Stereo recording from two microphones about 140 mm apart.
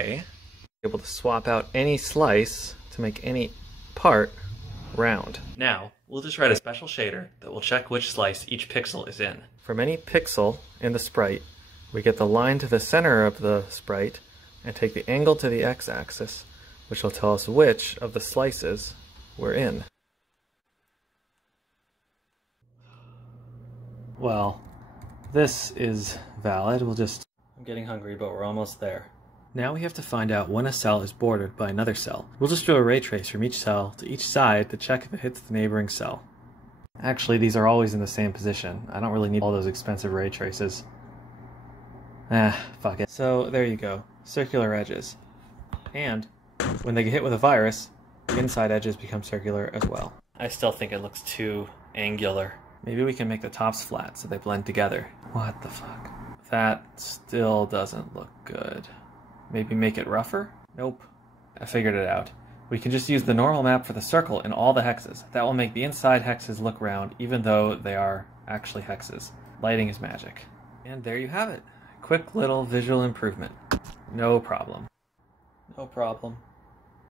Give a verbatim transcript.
Okay. Able to swap out any slice to make any part round. Now, we'll just write a special shader that will check which slice each pixel is in. From any pixel in the sprite, we get the line to the center of the sprite and take the angle to the x-axis, which will tell us which of the slices we're in. Well, this is valid. We'll just... I'm getting hungry, but we're almost there. Now we have to find out when a cell is bordered by another cell. We'll just do a ray trace from each cell to each side to check if it hits the neighboring cell. Actually, these are always in the same position. I don't really need all those expensive ray traces. Ah, fuck it. So, there you go. Circular edges. And, when they get hit with a virus, the inside edges become circular as well. I still think it looks too angular. Maybe we can make the tops flat so they blend together. What the fuck? That still doesn't look good. Maybe make it rougher? Nope. I figured it out. We can just use the normal map for the circle in all the hexes. That will make the inside hexes look round, even though they are actually hexes. Lighting is magic. And there you have it. Quick little visual improvement. No problem. No problem.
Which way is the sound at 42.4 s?
35° right (ahead or behind).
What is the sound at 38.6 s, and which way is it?
Speech, 35° right (ahead or behind).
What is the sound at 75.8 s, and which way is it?
Speech, 5° left (ahead or behind).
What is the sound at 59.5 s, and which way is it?
Speech, 10° left (ahead or behind).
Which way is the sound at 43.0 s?
Centre (ahead or behind).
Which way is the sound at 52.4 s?
Centre (ahead or behind).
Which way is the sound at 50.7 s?
70° right (ahead or behind).